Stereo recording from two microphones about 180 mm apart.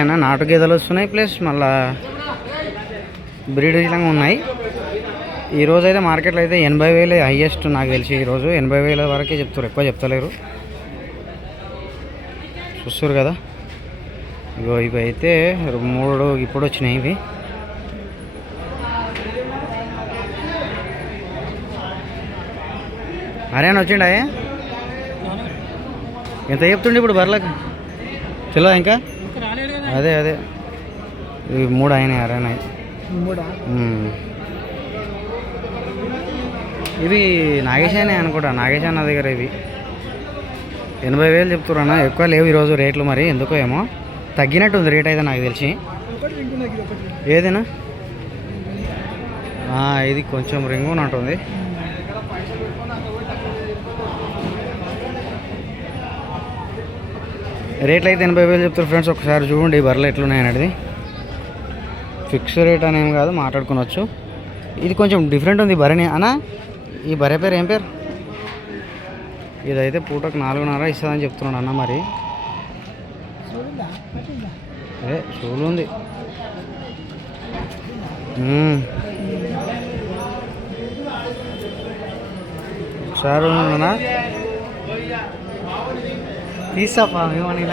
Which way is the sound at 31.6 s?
15° right (ahead or behind).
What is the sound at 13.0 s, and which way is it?
Speech, centre (ahead or behind).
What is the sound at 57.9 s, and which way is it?
A man's voice, 5° right (ahead or behind).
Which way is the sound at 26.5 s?
15° right (ahead or behind).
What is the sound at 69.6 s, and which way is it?
Speech, 5° right (ahead or behind).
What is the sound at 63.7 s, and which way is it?
A man's voice, centre (ahead or behind).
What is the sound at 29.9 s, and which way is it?
A man's voice, 25° right (ahead or behind).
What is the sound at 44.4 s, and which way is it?
Speech, 15° right (ahead or behind).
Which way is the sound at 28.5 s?
35° right (ahead or behind).